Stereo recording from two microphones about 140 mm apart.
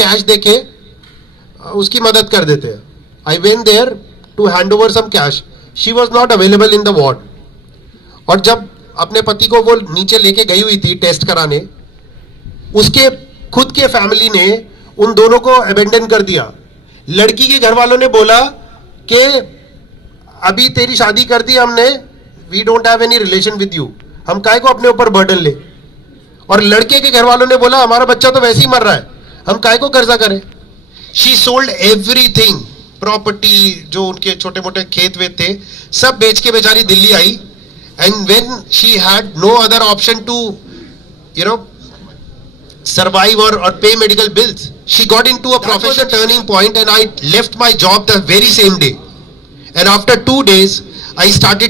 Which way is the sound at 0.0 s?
30° left (ahead or behind).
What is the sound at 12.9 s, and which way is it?
A man's voice, 30° left (ahead or behind).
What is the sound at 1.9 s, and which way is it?
A man's voice, 30° left (ahead or behind).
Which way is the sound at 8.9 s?
35° left (ahead or behind).